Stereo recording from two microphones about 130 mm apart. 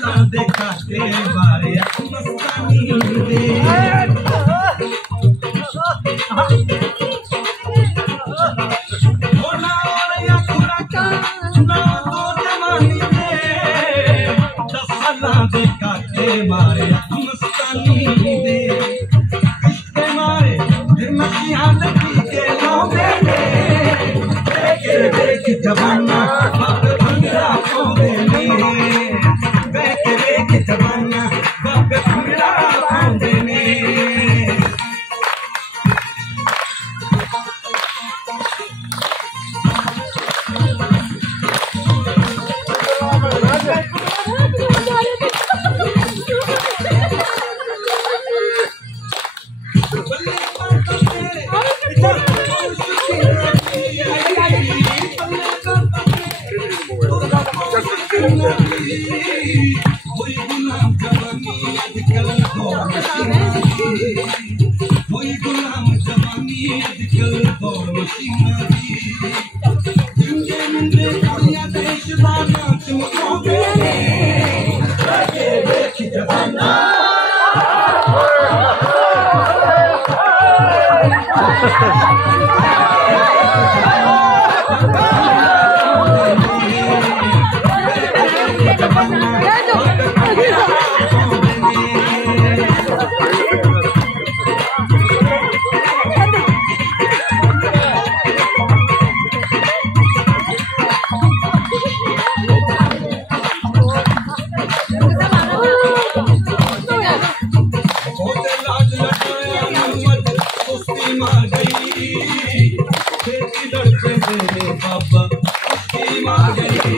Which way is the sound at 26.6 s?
15° left (ahead or behind).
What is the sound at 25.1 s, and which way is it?
Music, centre (ahead or behind).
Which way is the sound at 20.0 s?
15° left (ahead or behind).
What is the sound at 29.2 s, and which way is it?
Music, 25° left (ahead or behind).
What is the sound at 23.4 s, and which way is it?
Music, centre (ahead or behind).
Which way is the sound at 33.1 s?
15° left (ahead or behind).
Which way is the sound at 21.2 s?
Centre (ahead or behind).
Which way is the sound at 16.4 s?
35° left (ahead or behind).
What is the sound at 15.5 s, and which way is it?
Music, 20° left (ahead or behind).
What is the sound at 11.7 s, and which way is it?
Music, 5° left (ahead or behind).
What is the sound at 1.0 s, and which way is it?
Music, 20° left (ahead or behind).